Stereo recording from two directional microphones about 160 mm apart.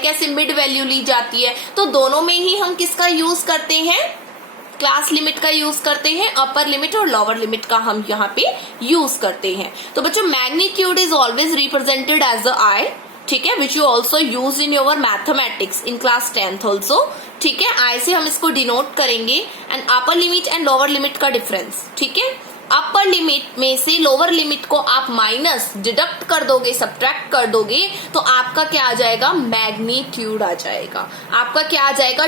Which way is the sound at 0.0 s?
30° left (ahead or behind).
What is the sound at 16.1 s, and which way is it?
A woman's voice, 35° left (ahead or behind).